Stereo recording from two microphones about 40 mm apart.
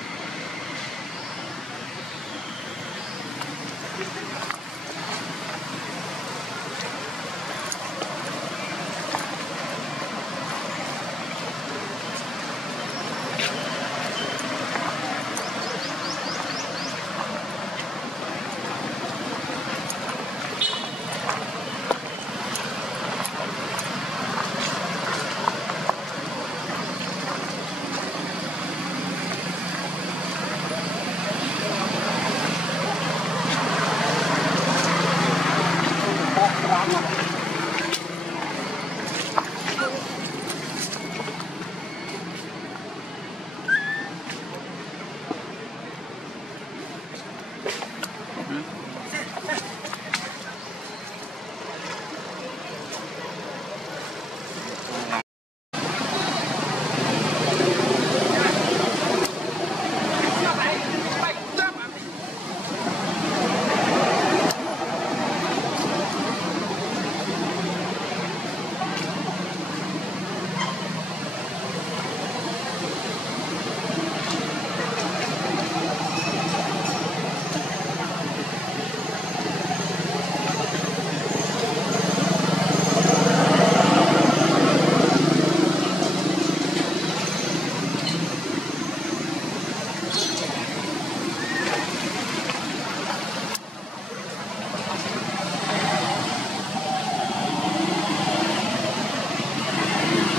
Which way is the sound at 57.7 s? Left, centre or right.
Centre.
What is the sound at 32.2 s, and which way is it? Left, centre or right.
Vehicle, centre.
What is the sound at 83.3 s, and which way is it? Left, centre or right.
Vehicle, centre.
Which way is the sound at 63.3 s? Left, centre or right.
Centre.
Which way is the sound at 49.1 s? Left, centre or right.
Right.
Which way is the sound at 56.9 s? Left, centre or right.
Centre.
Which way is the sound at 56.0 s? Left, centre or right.
Centre.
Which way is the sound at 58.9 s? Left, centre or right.
Centre.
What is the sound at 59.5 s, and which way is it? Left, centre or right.
Vehicle, centre.